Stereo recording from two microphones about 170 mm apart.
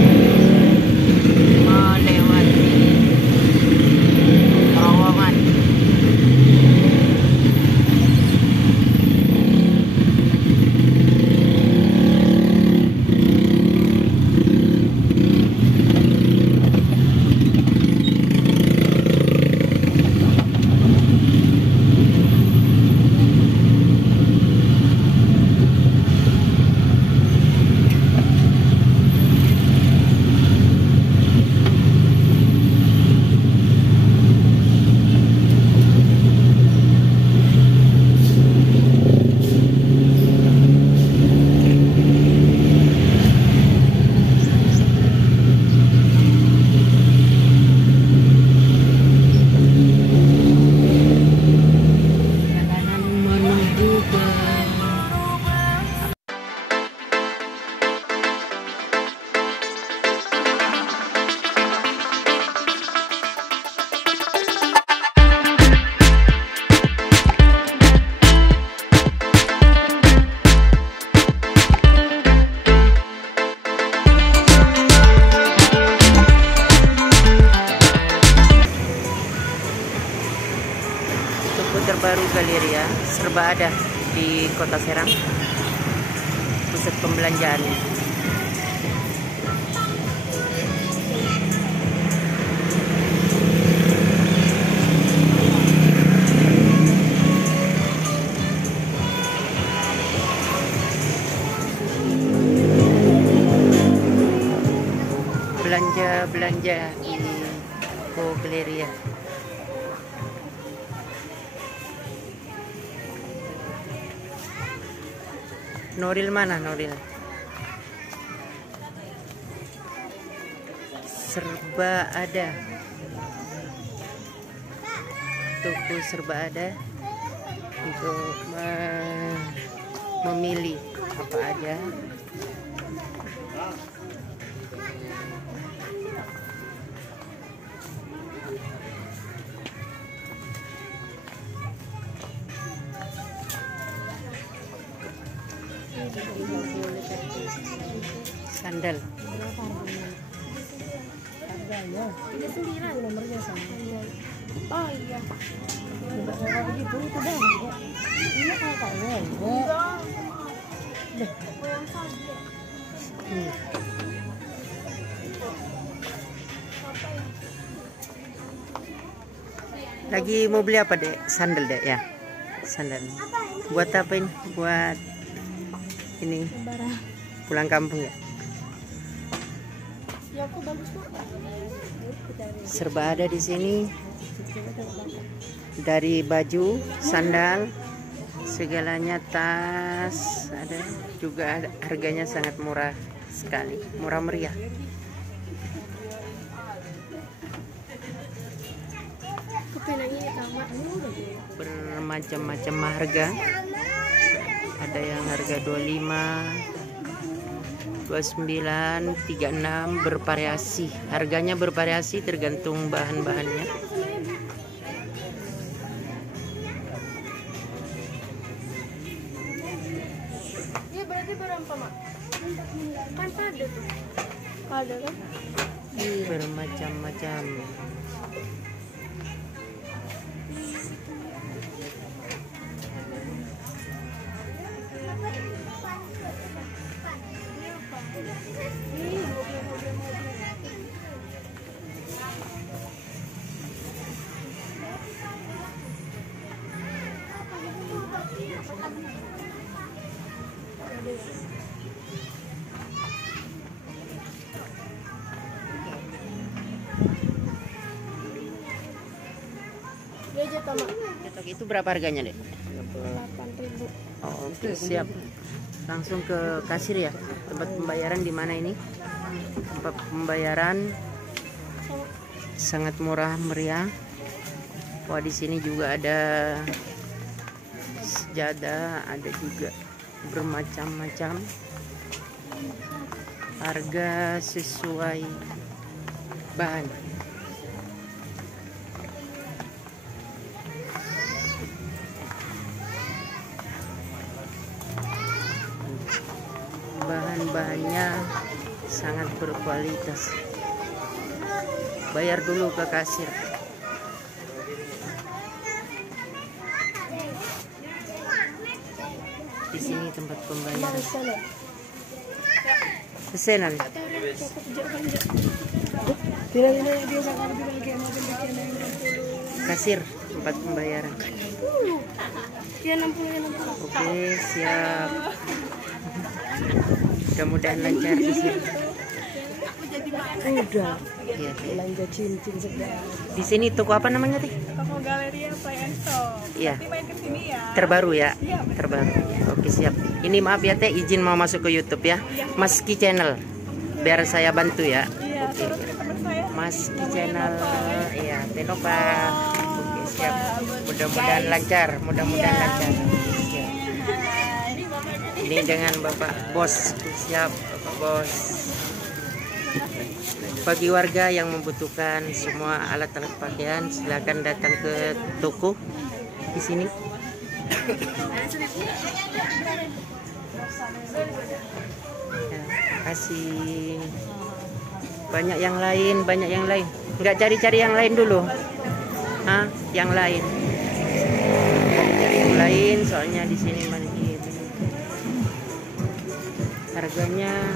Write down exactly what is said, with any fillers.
melewati terowongan. Terbaru Galeria serba ada di Kota Serang, pusat pembelanjaannya. Belanja-belanja di Ko Galeria. Noril mana Noril? Serba ada. Toko serba ada untuk me memilih apa aja. Sandal harganya ini sembilan nomornya sama. Oh iya tidak kayak begitu itu dah ini kayak kayaknya deh hmm. Lagi mau beli apa dek? Sandal dek ya, sandal. Buat apa ini? Buat ini pulang kampung ya? Serba ada di sini, dari baju, sandal, segalanya, tas ada juga. Harganya sangat murah sekali, murah meriah. Bermacam-macam harga. Ada yang harga dua puluh lima, dua puluh sembilan, tiga puluh enam, bervariasi. Harganya bervariasi tergantung bahan-bahannya. Ini berarti berapa, Mak? Kan ada tuh. Ada kan? Bermacam-macam. Itu berapa harganya, Dek? enam puluh delapan ribu. Oh, oke, okay, siap. Langsung ke kasir ya. Tempat pembayaran di mana ini? Tempat pembayaran sangat murah meriah. Wah, di sini juga ada sejadah, ada juga bermacam-macam. Harga sesuai bahan. Bahan-bahannya sangat berkualitas. Bayar dulu ke kasir. Di sini tempat pembayaran. Pesanan. Kasir tempat pembayaran. Oke, siap. Mudah-mudahan lancar di sini. Udah. Iya, belanja cincin segala. Di sini toko apa namanya, Teh? Toko Galeria Play and Shop. Iya. Nanti main ke sini ya. Terbaru ya? Iya, terbaru. Oke, siap. Ini maaf ya, Teh, izin mau masuk ke YouTube ya. Iya. Maski Channel. Biar saya bantu ya. Iya, oke. Maski Channel. Iya, Tenopa. Oke, siap. Mudah-mudahan lancar, mudah-mudahan lancar. Ini dengan Bapak Bos, siap Bapak Bos. Bagi warga yang membutuhkan semua alat-alat pakaian, silakan datang ke toko di sini. Ya, kasih banyak yang lain, banyak yang lain. Nggak cari-cari yang lain dulu, ah, yang lain. Cari yang lain, soalnya di sini harganya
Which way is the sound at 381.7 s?
80° left.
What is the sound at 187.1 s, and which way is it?
Speech, 10° left (ahead or behind).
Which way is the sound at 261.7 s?
5° right (ahead or behind).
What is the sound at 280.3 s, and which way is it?
Speech, 10° left (ahead or behind).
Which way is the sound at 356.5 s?
Centre (ahead or behind).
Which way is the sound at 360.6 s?
Centre (ahead or behind).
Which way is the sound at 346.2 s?
Centre (ahead or behind).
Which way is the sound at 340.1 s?
10° left (ahead or behind).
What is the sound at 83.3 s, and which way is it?
Speech, 5° left (ahead or behind).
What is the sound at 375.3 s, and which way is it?
Speech, 5° left (ahead or behind).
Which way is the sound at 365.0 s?
5° left (ahead or behind).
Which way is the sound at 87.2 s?
10° left (ahead or behind).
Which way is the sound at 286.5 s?
Centre (ahead or behind).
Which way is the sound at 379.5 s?
5° left (ahead or behind).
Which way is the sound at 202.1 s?
5° left (ahead or behind).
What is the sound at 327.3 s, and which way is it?
Speech, centre (ahead or behind).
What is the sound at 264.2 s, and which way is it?
Music, 5° left (ahead or behind).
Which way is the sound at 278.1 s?
10° left (ahead or behind).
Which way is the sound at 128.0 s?
Centre (ahead or behind).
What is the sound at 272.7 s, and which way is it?
Speech, 5° left (ahead or behind).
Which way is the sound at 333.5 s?
Centre (ahead or behind).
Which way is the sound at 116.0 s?
10° left (ahead or behind).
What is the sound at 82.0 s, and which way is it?
Vehicle, 5° left (ahead or behind).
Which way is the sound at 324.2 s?
5° left (ahead or behind).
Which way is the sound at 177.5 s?
10° left (ahead or behind).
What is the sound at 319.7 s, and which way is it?
Speech, 5° left (ahead or behind).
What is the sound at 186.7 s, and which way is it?
Speech, 35° left (ahead or behind).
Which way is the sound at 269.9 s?
10° left (ahead or behind).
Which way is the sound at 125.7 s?
Centre (ahead or behind).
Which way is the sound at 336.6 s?
10° left (ahead or behind).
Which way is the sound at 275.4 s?
10° left (ahead or behind).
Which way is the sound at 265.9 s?
15° left (ahead or behind).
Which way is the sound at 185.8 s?
10° left (ahead or behind).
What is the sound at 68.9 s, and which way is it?
Music, centre (ahead or behind).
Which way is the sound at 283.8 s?
5° left (ahead or behind).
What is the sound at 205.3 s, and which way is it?
Speech, 5° left (ahead or behind).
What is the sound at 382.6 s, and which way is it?
Speech, 5° left (ahead or behind).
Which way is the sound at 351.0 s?
Centre (ahead or behind).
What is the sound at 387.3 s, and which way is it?
Speech, 5° left (ahead or behind).